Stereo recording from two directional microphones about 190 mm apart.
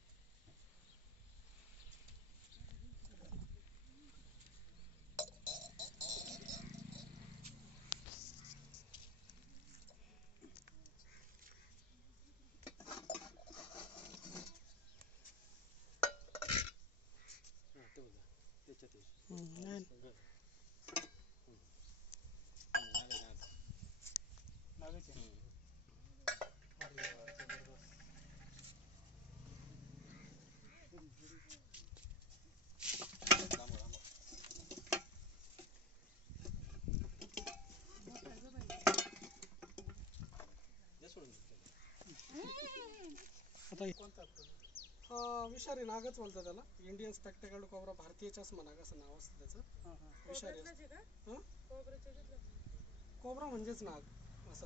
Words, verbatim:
विषारी नागच बोलतात त्याला. इंडियन स्पेक्टेकल्ड कोब्रा, भारतीय चष्मा नाग असं नाव असतं त्याचं. विषारी कोब्रा म्हणजेच नाग.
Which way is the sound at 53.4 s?
Centre (ahead or behind).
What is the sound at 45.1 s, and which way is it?
Speech, 10° left (ahead or behind).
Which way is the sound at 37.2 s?
Centre (ahead or behind).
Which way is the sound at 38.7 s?
Centre (ahead or behind).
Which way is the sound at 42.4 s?
45° right (ahead or behind).